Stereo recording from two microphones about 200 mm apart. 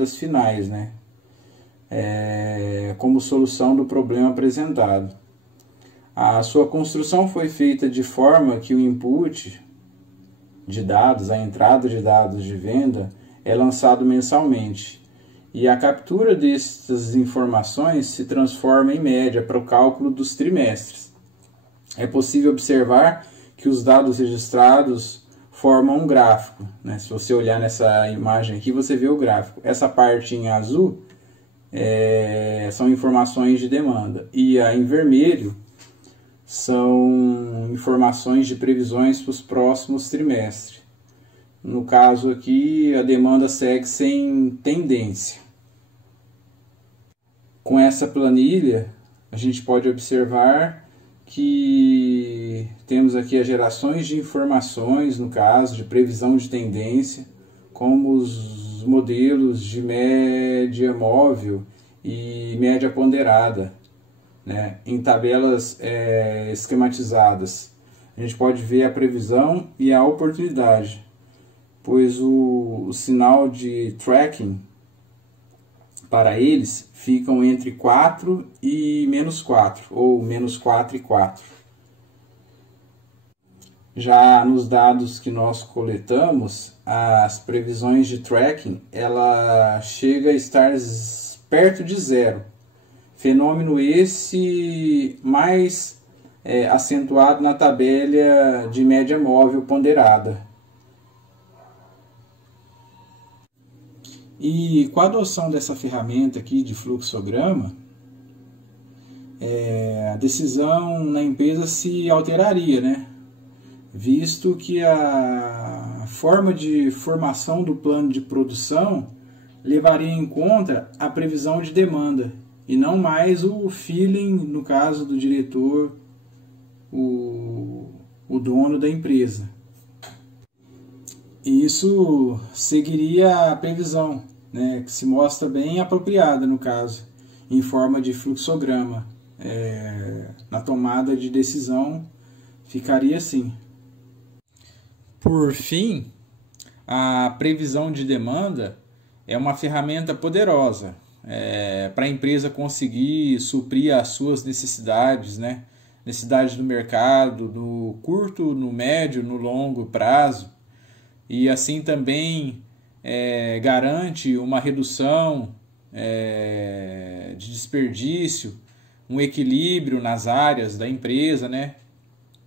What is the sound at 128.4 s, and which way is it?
Speech, 40° right (ahead or behind).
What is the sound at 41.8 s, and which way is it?
Speech, 35° right (ahead or behind).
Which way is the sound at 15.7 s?
30° right (ahead or behind).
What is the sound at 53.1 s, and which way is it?
Speech, 30° right (ahead or behind).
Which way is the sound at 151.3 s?
35° right (ahead or behind).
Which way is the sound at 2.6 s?
30° right (ahead or behind).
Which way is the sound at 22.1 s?
35° right (ahead or behind).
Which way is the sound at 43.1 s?
35° right (ahead or behind).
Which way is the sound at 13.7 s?
30° right (ahead or behind).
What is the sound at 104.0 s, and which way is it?
Speech, 30° right (ahead or behind).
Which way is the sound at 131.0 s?
30° right (ahead or behind).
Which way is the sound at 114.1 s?
35° right (ahead or behind).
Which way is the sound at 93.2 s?
30° right (ahead or behind).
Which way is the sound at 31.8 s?
30° right (ahead or behind).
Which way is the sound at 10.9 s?
30° right (ahead or behind).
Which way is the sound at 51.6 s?
30° right (ahead or behind).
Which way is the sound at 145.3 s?
40° right (ahead or behind).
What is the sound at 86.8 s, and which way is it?
Speech, 35° right (ahead or behind).